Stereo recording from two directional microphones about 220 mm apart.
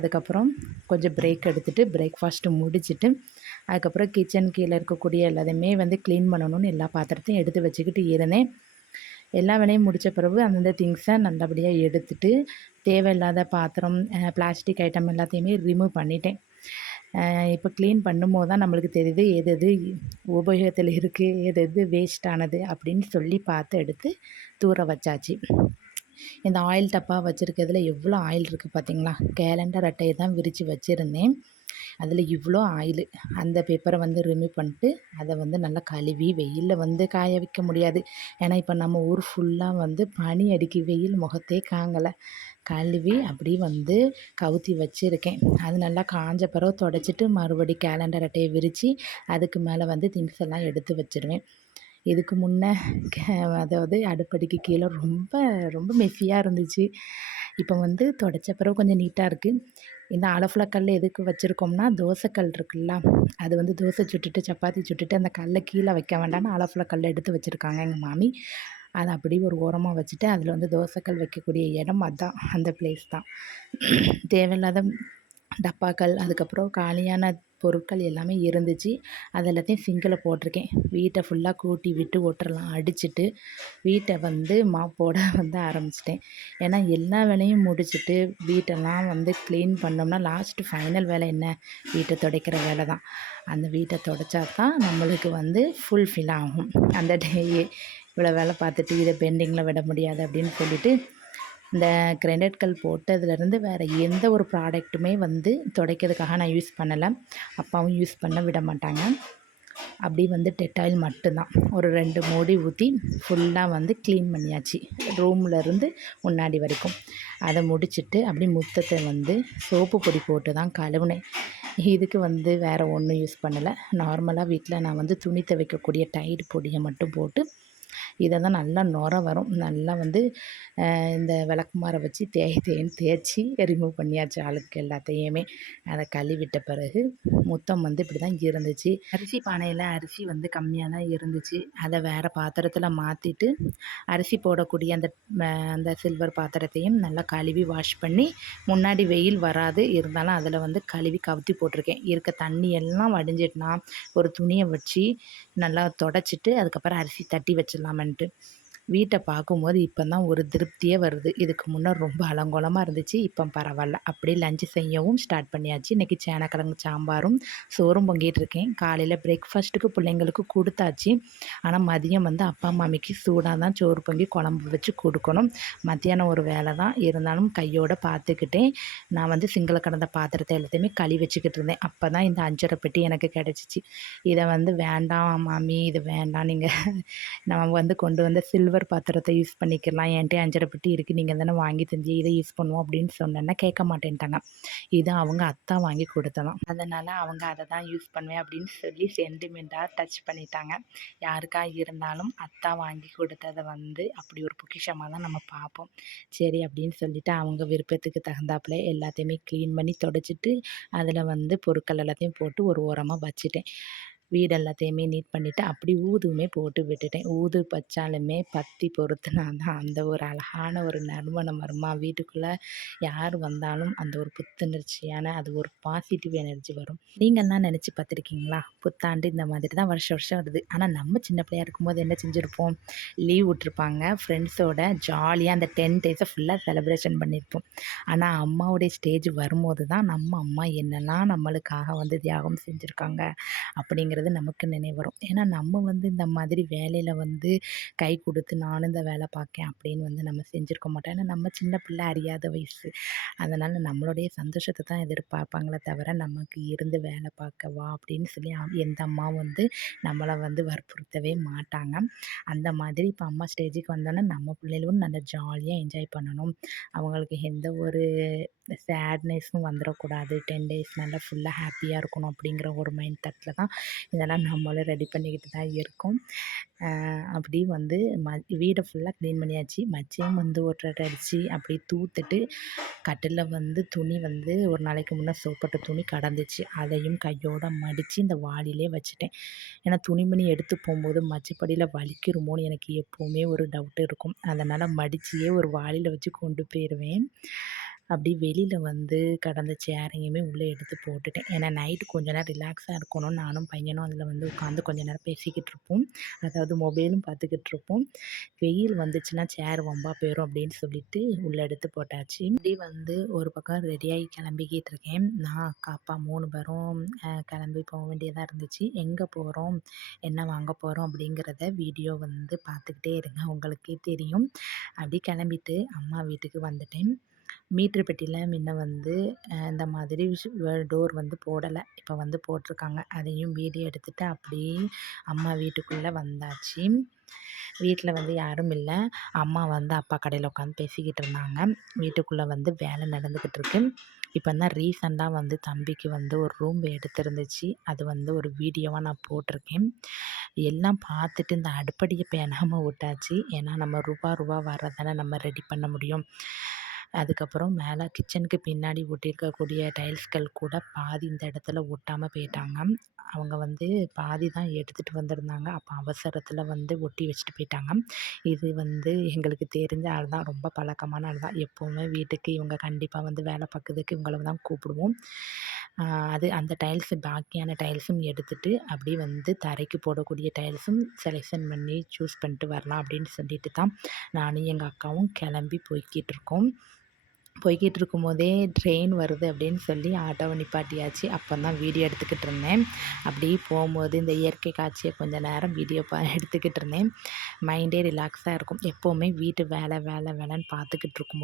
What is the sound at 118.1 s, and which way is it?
Speech, 35° right (ahead or behind).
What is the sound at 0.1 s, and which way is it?
Speech, 35° right (ahead or behind).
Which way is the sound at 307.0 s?
45° right (ahead or behind).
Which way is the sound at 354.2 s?
40° right (ahead or behind).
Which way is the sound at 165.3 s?
40° right (ahead or behind).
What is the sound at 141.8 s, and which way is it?
A woman's voice, 45° right (ahead or behind).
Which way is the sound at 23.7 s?
40° right (ahead or behind).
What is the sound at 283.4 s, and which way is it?
Speech, 40° right (ahead or behind).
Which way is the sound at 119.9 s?
30° right (ahead or behind).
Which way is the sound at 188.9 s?
40° right (ahead or behind).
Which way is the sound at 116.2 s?
35° right (ahead or behind).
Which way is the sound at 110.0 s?
35° right (ahead or behind).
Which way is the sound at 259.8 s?
40° right (ahead or behind).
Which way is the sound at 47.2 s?
35° right (ahead or behind).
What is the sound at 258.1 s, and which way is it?
Speech, 40° right (ahead or behind).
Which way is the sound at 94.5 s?
40° right (ahead or behind).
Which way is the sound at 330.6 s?
40° right (ahead or behind).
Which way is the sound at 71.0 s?
40° right (ahead or behind).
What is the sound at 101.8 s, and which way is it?
Speech, 40° right (ahead or behind).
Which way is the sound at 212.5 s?
40° right (ahead or behind).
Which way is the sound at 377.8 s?
40° right (ahead or behind).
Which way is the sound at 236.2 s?
40° right (ahead or behind).